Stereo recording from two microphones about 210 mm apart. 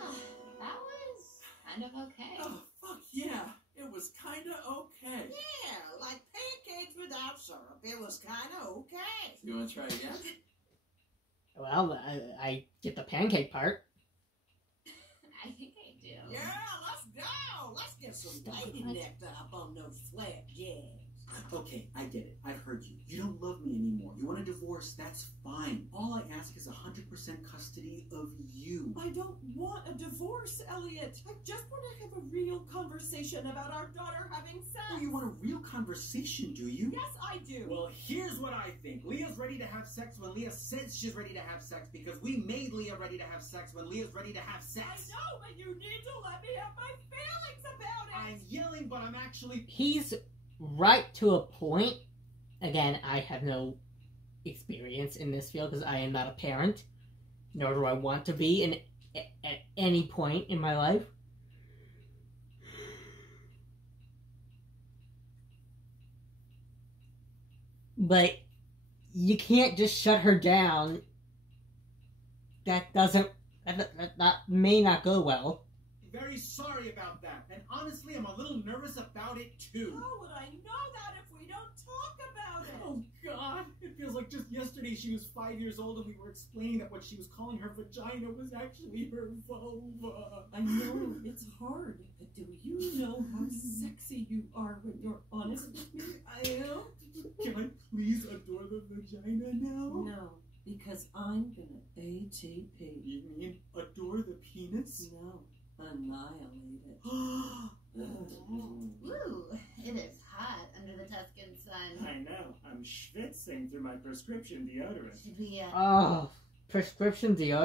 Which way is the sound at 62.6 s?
20° left (ahead or behind).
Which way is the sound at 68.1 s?
25° left (ahead or behind).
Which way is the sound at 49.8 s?
25° left (ahead or behind).